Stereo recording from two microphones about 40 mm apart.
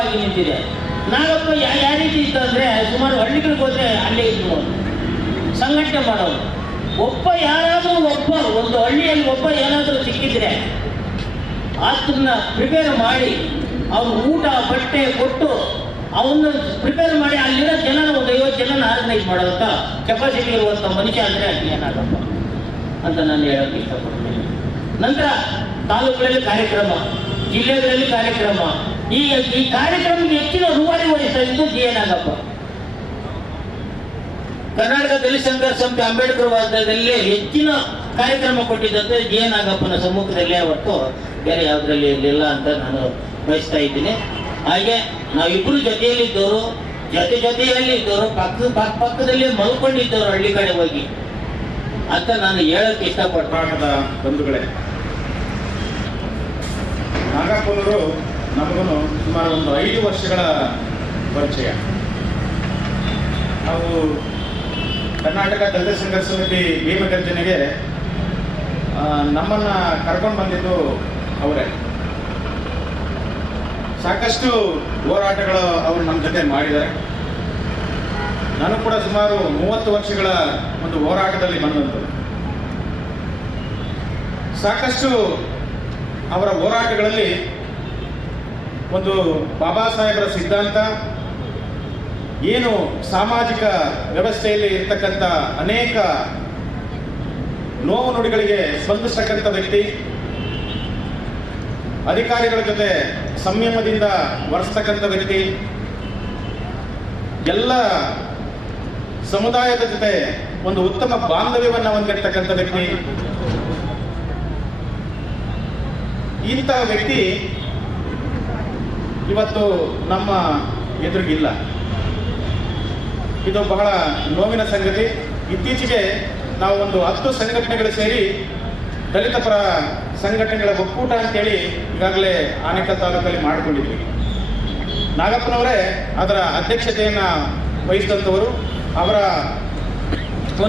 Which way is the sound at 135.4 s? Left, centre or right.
Centre.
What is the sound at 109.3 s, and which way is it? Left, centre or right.
A man's voice, centre.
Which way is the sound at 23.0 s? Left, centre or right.
Centre.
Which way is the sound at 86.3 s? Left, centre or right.
Centre.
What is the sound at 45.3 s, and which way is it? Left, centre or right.
A man's voice, left.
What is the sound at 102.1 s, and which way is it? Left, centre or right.
A man's voice, centre.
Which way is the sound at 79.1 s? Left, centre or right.
Centre.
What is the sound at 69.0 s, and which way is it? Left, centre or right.
A man's voice, centre.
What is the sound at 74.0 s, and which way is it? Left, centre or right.
A man's voice, centre.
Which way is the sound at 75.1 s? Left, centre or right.
Left.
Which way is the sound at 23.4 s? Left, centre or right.
Centre.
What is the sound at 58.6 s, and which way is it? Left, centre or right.
A man's voice, centre.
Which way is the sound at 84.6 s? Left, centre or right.
Centre.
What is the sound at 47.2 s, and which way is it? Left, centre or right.
A man's voice, centre.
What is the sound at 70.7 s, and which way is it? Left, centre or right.
A man's voice, left.